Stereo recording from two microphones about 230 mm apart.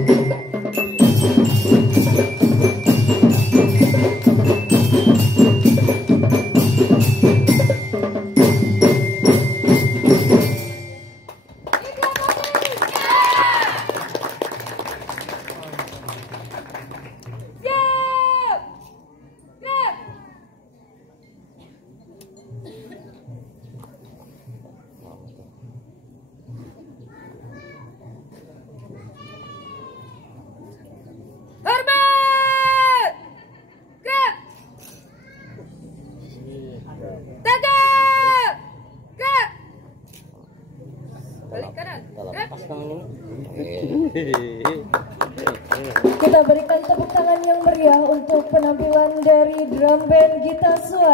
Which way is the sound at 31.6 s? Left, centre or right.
Centre.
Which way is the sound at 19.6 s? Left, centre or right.
Left.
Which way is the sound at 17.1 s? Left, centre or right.
Left.